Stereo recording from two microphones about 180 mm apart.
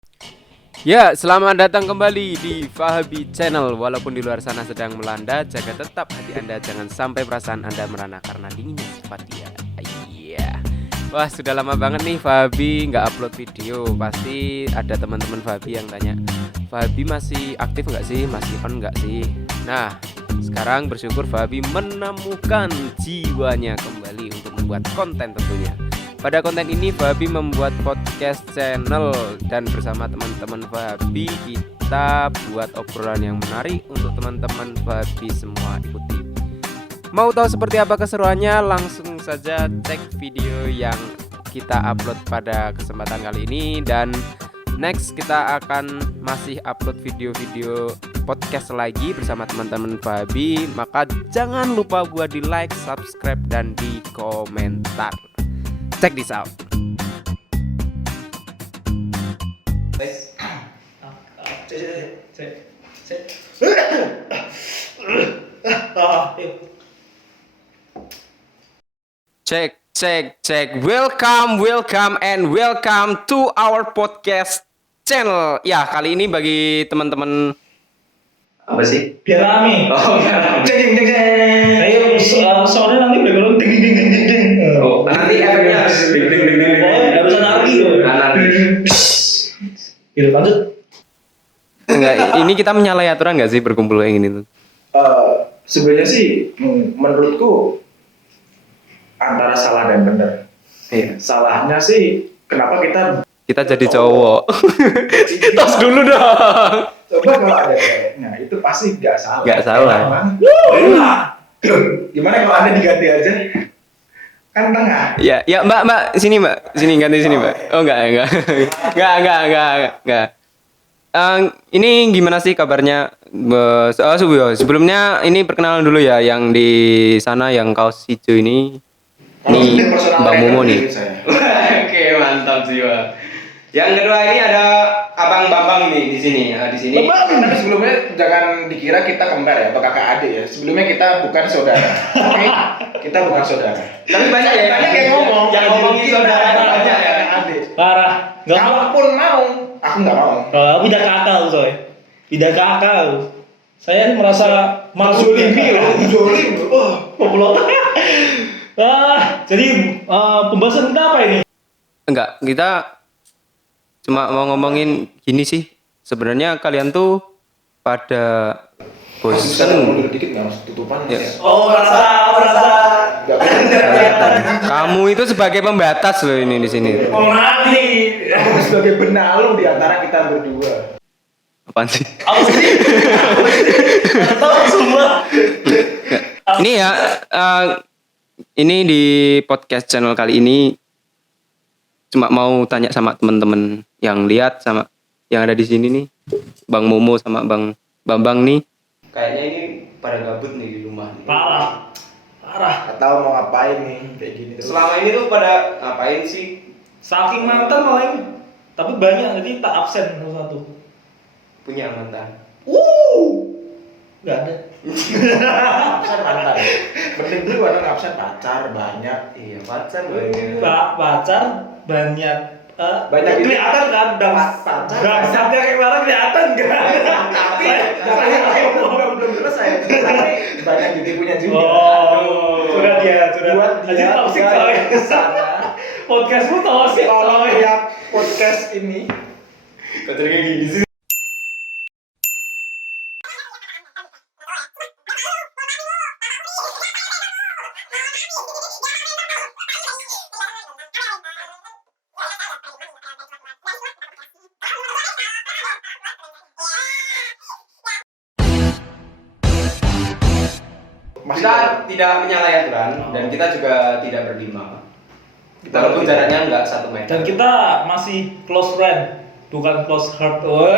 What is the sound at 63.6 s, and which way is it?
Cough, 55° right (ahead or behind).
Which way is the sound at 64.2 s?
50° right (ahead or behind).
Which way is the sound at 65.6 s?
55° right (ahead or behind).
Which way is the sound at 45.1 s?
Centre (ahead or behind).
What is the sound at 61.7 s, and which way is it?
Speech, 70° right (ahead or behind).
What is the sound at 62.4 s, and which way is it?
Speech, 55° right (ahead or behind).